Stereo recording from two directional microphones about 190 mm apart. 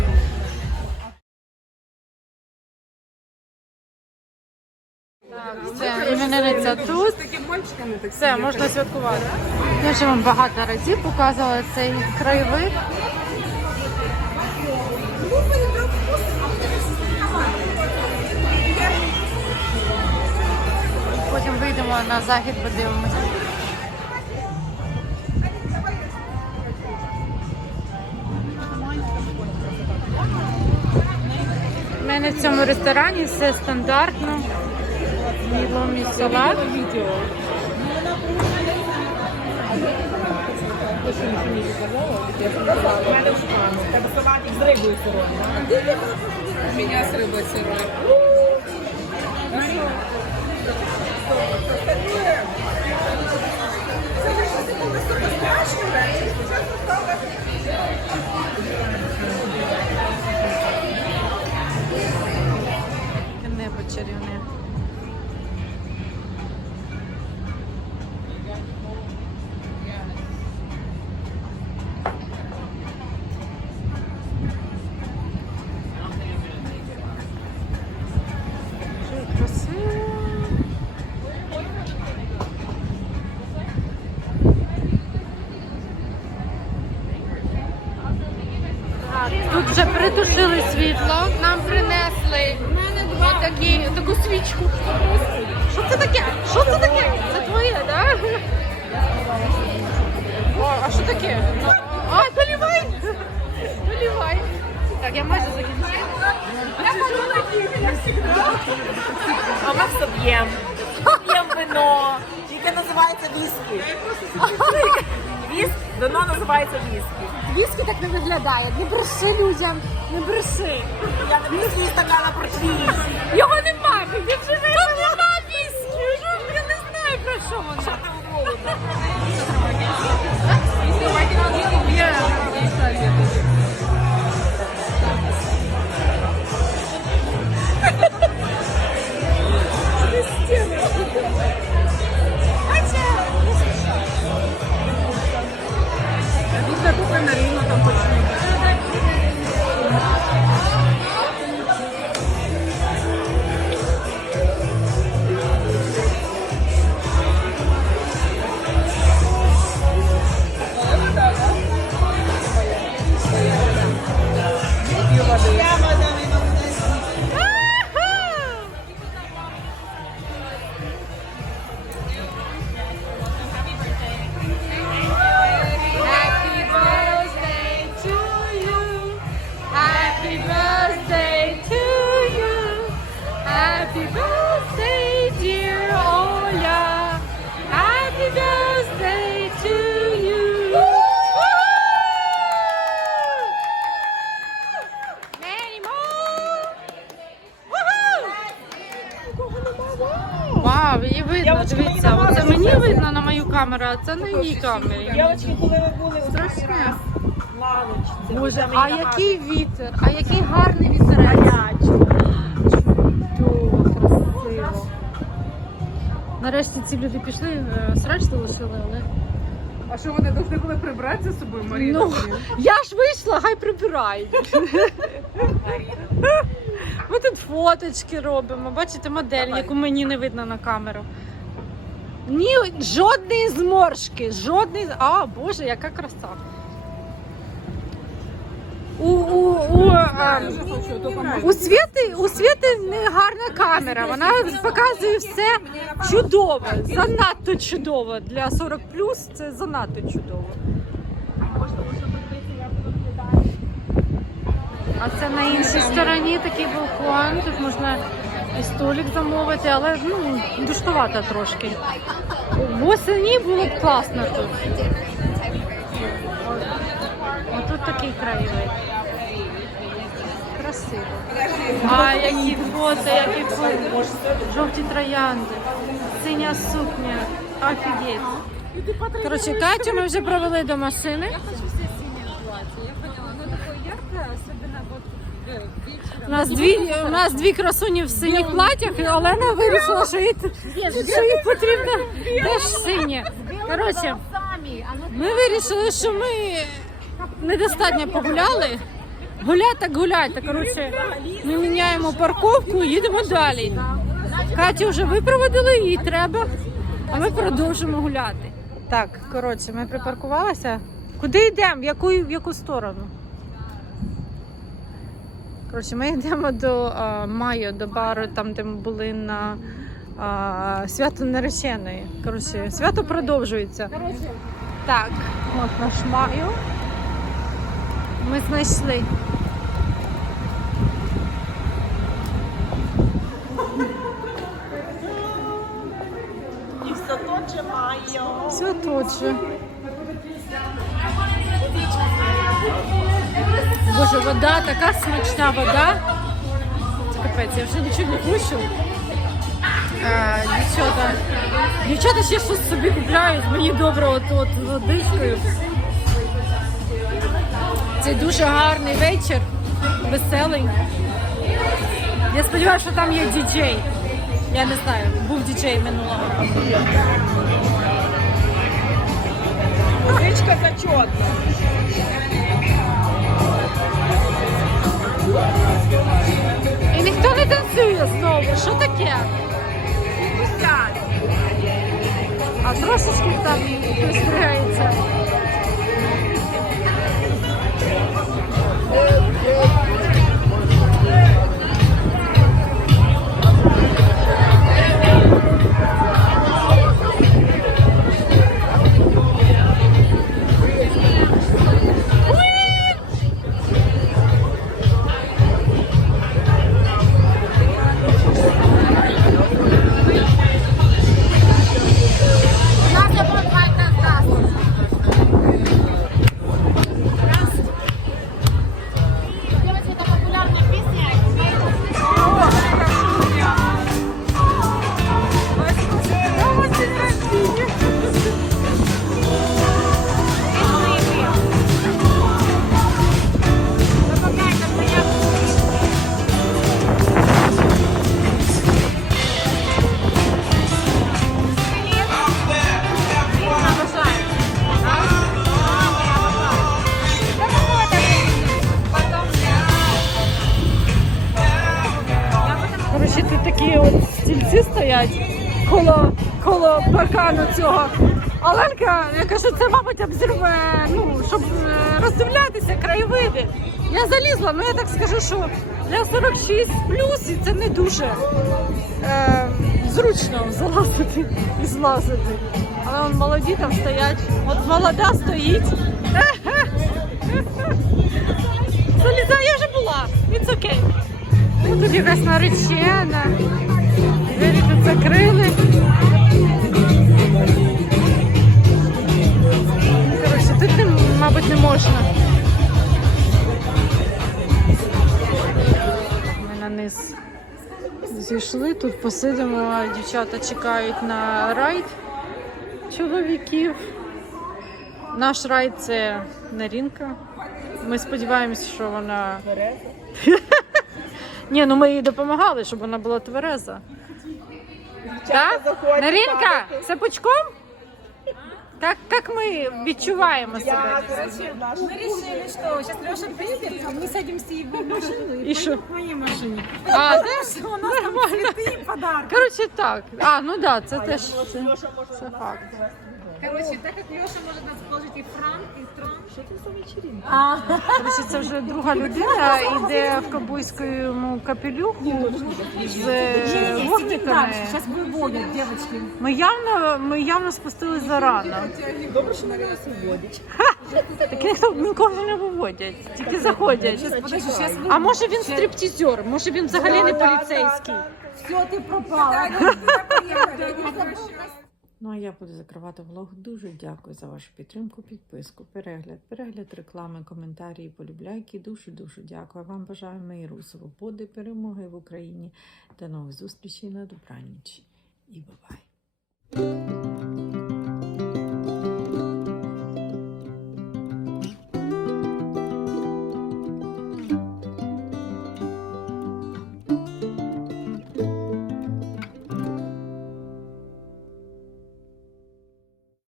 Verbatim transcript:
Все, іменинниця тут. Все, можна святкувати. Я вже вам багато разів показувала цей краєвид. Потім вийдемо на захід, подивимося. У мене в цьому ресторані все стандартно. Міло, мій салат. Салатик з рибою сирою. У мене з рибою сирою. Небо чарівне. Тут вже притушили світло, нам принесли отакі, таку свічку. Що це таке? Що це таке? Це твоє, так? О, а що таке? А, полівай! Полівай! Так, я майже закінчила. А ми все п'ємо. П'ємо вино, яке називається віскі. Віск, вино називається віскі. Віскі так не виглядає. Не бреши людям, не бреши. Я не буду свій стакана протвіз. Його нема, він живе. Тут нема віскі. Я не знаю про що воно. Що там голодно? Вау, її видно, дивіться, оце мені видно на мою камеру, а це на її камері. Дівчатки, коли ви були страшне. Боже, а який вітер, а який гарний вітерець. Дуже красиво. Нарешті ці люди пішли, срач залишили, але... А що, вони повинні були прибрати за собою, Маріна? Ну, я ж вийшла, хай прибирають. Ми тут фоточки робимо, бачите, модель, яку мені не видно на камеру. Ні, жодної зморшки, жодної... А, Боже, яка краса. У, у, у, а, у, Світи, у Світи не гарна камера, вона показує все чудово, занадто чудово. Для сорок плюс це занадто чудово. А це на іншій стороні такий балкон, тут можна і столик замовити, але ну, душновато трошки. Восені було б класно тут. Ось тут такий краєвид. Красиво. А, які фото, які фото. Жовті троянди, синя сукня. Офігеть. Коротше, Катю ми вже провели до машини. У нас дві, у нас дві красуні в синіх платях, і Олена вирішила, що їй, що їй потрібно теж синє. Коротше, ми вирішили, що ми недостатньо погуляли. Гулять так гуляйте. Коротше, ми міняємо парковку і їдемо далі. Катю вже випроводили, їй треба, а ми продовжимо гуляти. Так, коротше, ми припаркувалися. Куди йдемо? В яку, в яку сторону? Коротше, ми йдемо до а, Майо, до бару, там, де ми були на а, свято нареченої. Коротше, свято продовжується. Так, от наш Майо. Ми знайшли. І все тот же Майо. Все тот же. Боже, вода, така смачна вода. Це капець, я вже нічого не кушаю. А, дівчата, дівчата ще щось собі купляють, мені добре от, от водичкою. Це дуже гарний вечір, веселий. Я сподіваюся, що там є діджей. Я не знаю, був діджей минулого разу. Водичка зачетна. І ніхто не танцює знову. Що таке? А трошечки там хтось стригається. Коло, коло паркану цього. Оленка, я кажу, це, мабуть, обзірве, ну, щоб роздивлятися краєвиди. Я залізла, ну я так скажу, що для сорок шість плюс і це не дуже е, зручно залазити і злазити. Але вон молоді там стоять. От молода стоїть. Залізаю, я вже була. It's okay. Тут якась наречена. Двері тут закрили. Коротше, тут, мабуть, не можна. Ми на низ зійшли, тут посидимо, дівчата чекають на райд чоловіків. Наш райд – це Нарінка. Ми сподіваємося, що вона... Ні, ну ми їй допомагали, щоб вона була твереза. Так? Нарінка, це пучком? Как, как мы відчуваємо себя? Мы решили, что сейчас Леша приедет, а мы садимся в его машину и, и поедем к моей машине. А, да? Что у нас там цветы и подарки. Короче, так. А, ну да, це теж це факт. Короче, так як Леша може нас положити і франк, і трон. Що це за вечеринка? Короче, це вже друга людина, йде в ковбойському капелюху з вогниками. Зараз буде вогник, дівчатки. Ми явно, ми явно спустились зарано. Добре, що навіть виводять. Так ніхто нікого не виводять, тільки заходять. А може він стриптизер, може він взагалі не поліцейський. Все, ти пропала. Ну, а я буду закривати влог. Дуже дякую за вашу підтримку, підписку, перегляд, перегляд реклами, коментарі і полюбляйки. Дуже-дуже дякую. Вам бажаю миру, свободи, перемоги в Україні. До нових зустрічей, на добраніч і бувай!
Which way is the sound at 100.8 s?
5° left (ahead or behind).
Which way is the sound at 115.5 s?
5° right (ahead or behind).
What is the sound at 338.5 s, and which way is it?
Music, 15° left (ahead or behind).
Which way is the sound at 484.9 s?
10° left (ahead or behind).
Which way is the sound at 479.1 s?
5° left (ahead or behind).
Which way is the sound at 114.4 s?
25° right (ahead or behind).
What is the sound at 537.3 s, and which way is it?
Speech, 15° right (ahead or behind).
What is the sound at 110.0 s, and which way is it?
Speech, 5° right (ahead or behind).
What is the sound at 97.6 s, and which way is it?
Chatter, 10° left (ahead or behind).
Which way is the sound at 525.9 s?
30° right (ahead or behind).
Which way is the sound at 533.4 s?
45° left (ahead or behind).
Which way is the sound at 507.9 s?
5° left (ahead or behind).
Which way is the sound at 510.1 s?
5° left (ahead or behind).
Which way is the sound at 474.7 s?
5° left (ahead or behind).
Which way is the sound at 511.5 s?
5° left (ahead or behind).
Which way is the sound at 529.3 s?
5° left (ahead or behind).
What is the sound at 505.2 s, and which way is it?
A woman's voice, centre (ahead or behind).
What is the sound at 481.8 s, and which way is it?
Speech, 10° left (ahead or behind).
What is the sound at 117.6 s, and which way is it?
A woman's voice, 20° right (ahead or behind).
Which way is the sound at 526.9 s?
Centre (ahead or behind).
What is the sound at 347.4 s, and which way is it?
Speech, 5° right (ahead or behind).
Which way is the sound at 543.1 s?
10° left (ahead or behind).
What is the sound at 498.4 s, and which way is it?
A woman's voice, 5° left (ahead or behind).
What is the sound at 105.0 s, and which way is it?
Speech, 10° left (ahead or behind).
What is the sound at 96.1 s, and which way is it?
Music, centre (ahead or behind).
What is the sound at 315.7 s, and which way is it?
Speech, 15° left (ahead or behind).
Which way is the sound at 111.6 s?
10° left (ahead or behind).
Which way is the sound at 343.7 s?
Centre (ahead or behind).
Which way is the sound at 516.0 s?
10° left (ahead or behind).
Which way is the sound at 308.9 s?
10° left (ahead or behind).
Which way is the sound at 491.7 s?
10° left (ahead or behind).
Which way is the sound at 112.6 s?
20° left (ahead or behind).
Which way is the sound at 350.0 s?
Centre (ahead or behind).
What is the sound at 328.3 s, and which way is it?
Speech, 10° left (ahead or behind).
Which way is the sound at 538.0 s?
10° left (ahead or behind).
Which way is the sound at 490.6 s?
10° left (ahead or behind).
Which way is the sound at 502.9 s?
10° left (ahead or behind).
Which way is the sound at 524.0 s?
30° right (ahead or behind).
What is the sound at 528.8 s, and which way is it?
Speech, 15° right (ahead or behind).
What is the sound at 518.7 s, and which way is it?
Speech, 10° left (ahead or behind).